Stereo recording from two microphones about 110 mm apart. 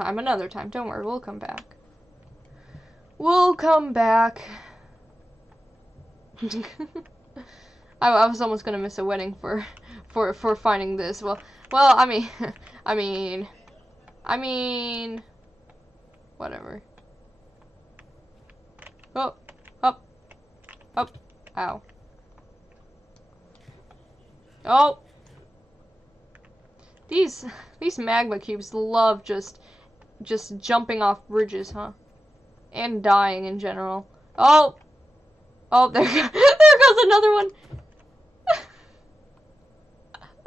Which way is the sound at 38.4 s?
5° right (ahead or behind).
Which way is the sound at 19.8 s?
5° right (ahead or behind).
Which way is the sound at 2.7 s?
Centre (ahead or behind).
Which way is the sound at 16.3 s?
5° right (ahead or behind).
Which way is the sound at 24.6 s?
5° right (ahead or behind).